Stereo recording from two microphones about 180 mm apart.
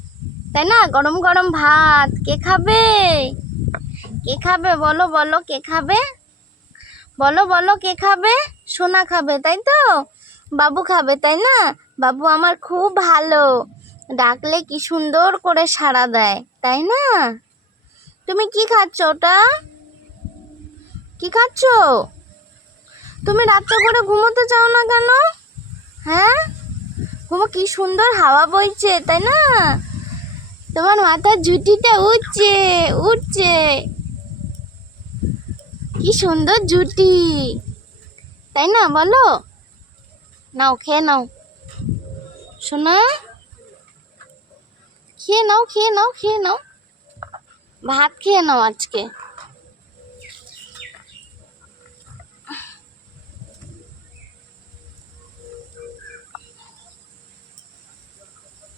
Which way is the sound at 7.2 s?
5° right (ahead or behind).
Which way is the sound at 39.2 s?
25° right (ahead or behind).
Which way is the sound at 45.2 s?
25° right (ahead or behind).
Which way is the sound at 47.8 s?
30° right (ahead or behind).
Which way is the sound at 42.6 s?
30° right (ahead or behind).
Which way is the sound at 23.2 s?
15° right (ahead or behind).